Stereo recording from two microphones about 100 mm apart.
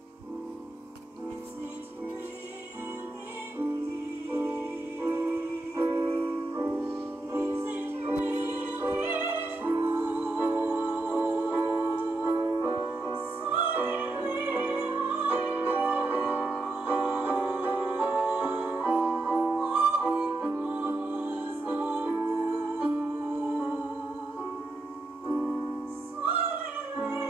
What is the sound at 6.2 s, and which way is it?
Music, 25° right (ahead or behind).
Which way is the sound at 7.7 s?
15° right (ahead or behind).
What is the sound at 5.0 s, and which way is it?
Music, 35° right (ahead or behind).